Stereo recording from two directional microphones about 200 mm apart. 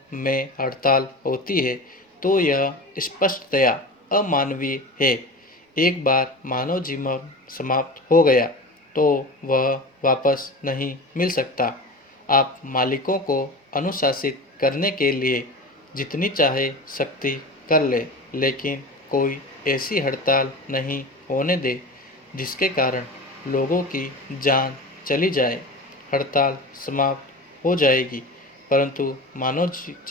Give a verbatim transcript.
में हड़ताल होती है तो यह स्पष्टतया अमानवीय है। एक बार मानव जीवन समाप्त हो गया तो वह वापस नहीं मिल सकता। आप मालिकों को अनुशासित करने के लिए जितनी चाहे शक्ति कर ले, लेकिन कोई ऐसी हड़ताल नहीं होने दे जिसके कारण लोगों की जान चली जाए। हड़ताल समाप्त हो जाएगी, परंतु मानव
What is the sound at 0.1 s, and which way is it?
Speech, 45° left (ahead or behind).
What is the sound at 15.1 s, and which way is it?
Speech, 45° left (ahead or behind).